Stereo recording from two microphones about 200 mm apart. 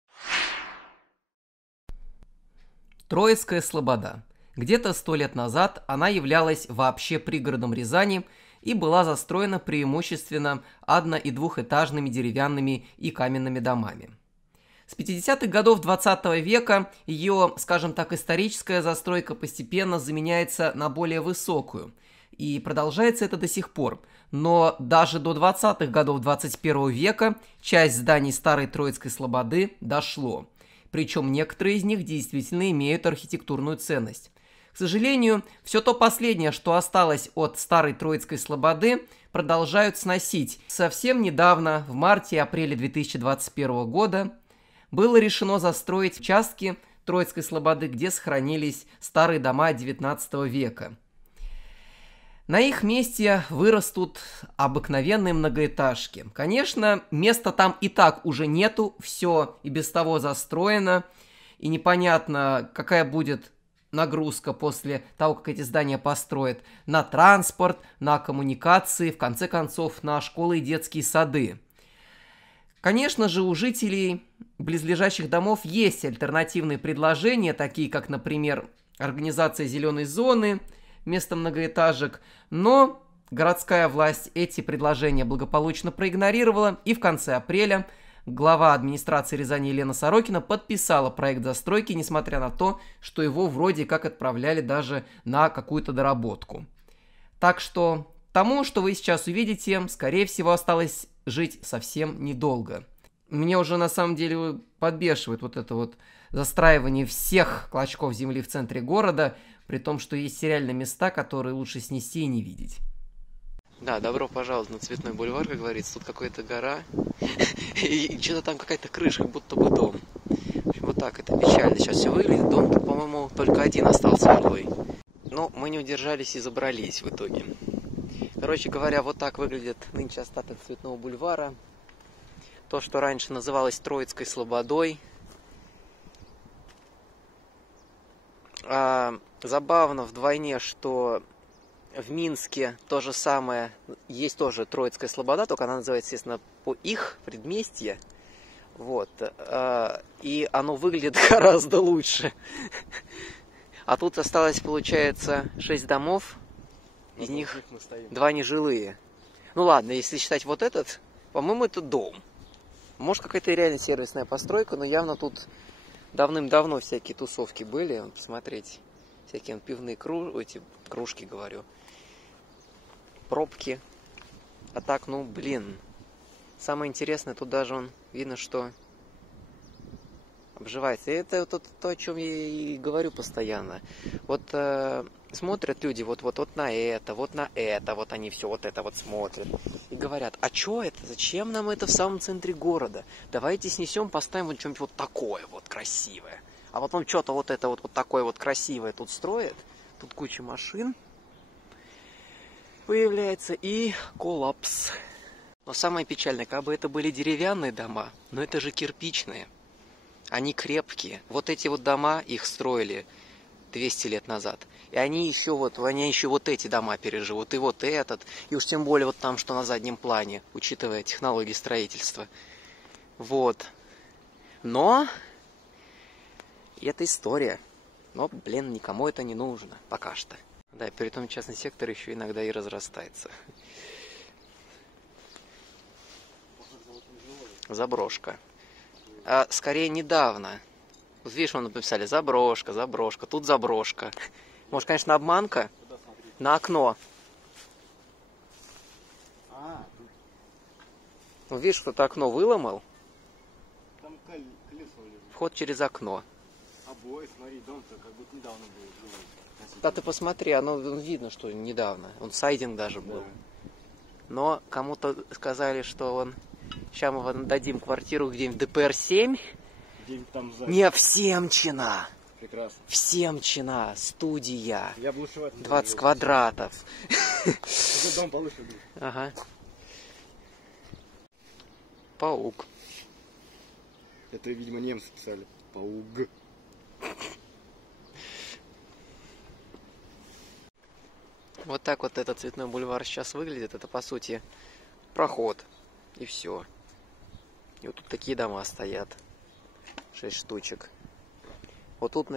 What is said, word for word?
Троицкая слобода. Где-то сто лет назад она являлась вообще пригородом Рязани и была застроена преимущественно одно- и двухэтажными деревянными и каменными домами. С пятидесятых годов двадцатого века ее, скажем так, историческая застройка постепенно заменяется на более высокую. И продолжается это до сих пор. Но даже до двадцатых годов двадцать первого века часть зданий старой Троицкой слободы дошло. Причем некоторые из них действительно имеют архитектурную ценность. К сожалению, все то последнее, что осталось от старой Троицкой слободы, продолжают сносить. Совсем недавно, в марте-апреле две тысячи двадцать первого года, было решено застроить участки Троицкой слободы, где сохранились старые дома девятнадцатого века. На их месте вырастут обыкновенные многоэтажки. Конечно, места там и так уже нету, все и без того застроено, и непонятно, какая будет нагрузка после того, как эти здания построят на транспорт, на коммуникации, в конце концов, на школы и детские сады. Конечно же, у жителей близлежащих домов есть альтернативные предложения, такие как, например, организация зеленой зоны вместо многоэтажек, но городская власть эти предложения благополучно проигнорировала, и в конце апреля глава администрации Рязани Елена Сорокина подписала проект застройки, несмотря на то, что его вроде как отправляли даже на какую-то доработку. Так что тому, что вы сейчас увидите, скорее всего, осталось жить совсем недолго. Мне уже на самом деле подбешивает вот это вот застраивание всех клочков земли в центре города, при том, что есть реально места, которые лучше снести и не видеть. Да, добро пожаловать на Цветной бульвар, как говорится. Тут какая-то гора, и что-то там какая-то крыша, как будто бы дом. В общем, вот так это печально сейчас все выглядит. Дом-то, по-моему, только один остался жилой. Но мы не удержались и забрались в итоге. Короче говоря, вот так выглядит нынче остаток Цветного бульвара. То, что раньше называлось Троицкой слободой. А, забавно вдвойне, что в Минске то же самое, есть тоже Троицкая слобода, только она называется, естественно, по их предместье. Вот. А, и оно выглядит гораздо лучше. А тут осталось, получается, шесть домов. Из них два нежилые. Ну ладно, если считать вот этот, по-моему, это дом. Может, какая-то реально сервисная постройка, но явно тут давным-давно всякие тусовки были. Посмотрите, всякие пивные кружки, эти кружки, говорю, пробки. А так, ну, блин. Самое интересное, тут даже он, видно, что обживается. И это вот то, о чем я и говорю постоянно. Вот э, смотрят люди вот, вот, вот на это, вот на это, вот они все вот это вот смотрят. И говорят, а что это? Зачем нам это в самом центре города? Давайте снесем, поставим вот что-нибудь вот такое вот красивое. А потом что-то вот это вот, вот такое вот красивое тут строят. Тут куча машин появляется и коллапс. Но самое печальное, как бы это были деревянные дома, но это же кирпичные. Они крепкие. Вот эти вот дома, их строили двести лет назад. И они еще вот, они еще вот эти дома переживут, и вот этот. И уж тем более вот там, что на заднем плане, учитывая технологии строительства. Вот. Но это история. Но, блин, никому это не нужно. Пока что. Да, при этом частный сектор еще иногда и разрастается. Заброшка. А скорее недавно. Вот видишь, вон написали заброшка, заброшка, тут заброшка. Может, конечно, обманка? На окно. Вот видишь, кто-то окно выломал. Там колесо лежит. Вход через окно. Обои, смотри, дом-то как будто недавно был жилой. Да ты посмотри, оно видно, что недавно. Он сайдинг даже был. Да. Но кому-то сказали, что он... Сейчас мы вам дадим квартиру где-нибудь в Дэ Пэ Эр семь. Там не, в Семчино. Прекрасно. В Семчино. Студия. Я бы лучше двадцать квадратов. Этот дом получше будет. Ага. Паук. Это, видимо, немцы писали. Паук. Вот так вот этот Цветной бульвар сейчас выглядит. Это, по сути, проход. И все. И вот тут такие дома стоят. Шесть штучек. Вот тут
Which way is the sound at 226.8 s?
15° left (ahead or behind).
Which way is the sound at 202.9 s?
10° left (ahead or behind).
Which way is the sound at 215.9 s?
10° right (ahead or behind).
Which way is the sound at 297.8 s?
10° left (ahead or behind).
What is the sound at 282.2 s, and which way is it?
Speech, centre (ahead or behind).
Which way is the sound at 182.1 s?
10° right (ahead or behind).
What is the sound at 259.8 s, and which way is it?
Speech, 25° left (ahead or behind).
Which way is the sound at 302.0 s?
15° left (ahead or behind).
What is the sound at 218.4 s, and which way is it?
Speech, 20° right (ahead or behind).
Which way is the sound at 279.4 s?
20° right (ahead or behind).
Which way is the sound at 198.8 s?
15° left (ahead or behind).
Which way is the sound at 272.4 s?
30° right (ahead or behind).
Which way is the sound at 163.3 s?
5° right (ahead or behind).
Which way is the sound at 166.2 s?
5° right (ahead or behind).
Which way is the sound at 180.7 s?
5° left (ahead or behind).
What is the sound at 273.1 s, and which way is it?
Speech, 20° left (ahead or behind).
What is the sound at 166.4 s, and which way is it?
Speech, 10° left (ahead or behind).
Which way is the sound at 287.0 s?
Centre (ahead or behind).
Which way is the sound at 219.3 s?
5° left (ahead or behind).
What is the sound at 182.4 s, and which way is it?
Speech, 20° right (ahead or behind).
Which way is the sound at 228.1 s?
30° left (ahead or behind).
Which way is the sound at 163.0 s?
10° left (ahead or behind).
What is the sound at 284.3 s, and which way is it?
Speech, 60° right (ahead or behind).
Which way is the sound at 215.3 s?
20° right (ahead or behind).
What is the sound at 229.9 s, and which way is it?
Speech, 5° left (ahead or behind).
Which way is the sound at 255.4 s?
10° left (ahead or behind).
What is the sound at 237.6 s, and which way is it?
Speech, 10° left (ahead or behind).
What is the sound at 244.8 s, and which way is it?
Speech, 15° left (ahead or behind).